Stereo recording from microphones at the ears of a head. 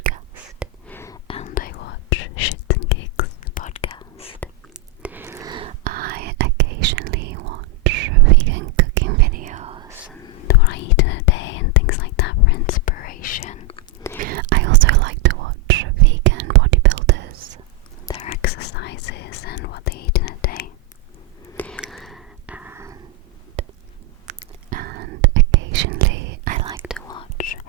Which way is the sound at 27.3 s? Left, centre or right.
Left.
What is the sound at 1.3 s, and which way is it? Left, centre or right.
Whispering, left.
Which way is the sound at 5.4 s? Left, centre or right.
Right.